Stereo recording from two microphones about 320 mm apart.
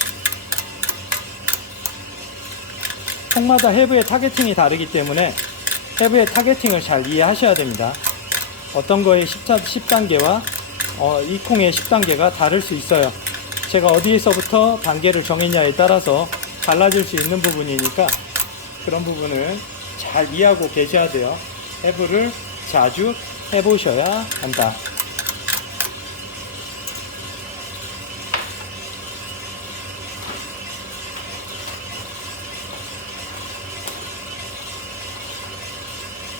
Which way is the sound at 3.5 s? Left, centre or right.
Centre.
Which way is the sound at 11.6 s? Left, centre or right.
Centre.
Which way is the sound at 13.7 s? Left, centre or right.
Centre.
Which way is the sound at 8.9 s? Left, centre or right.
Centre.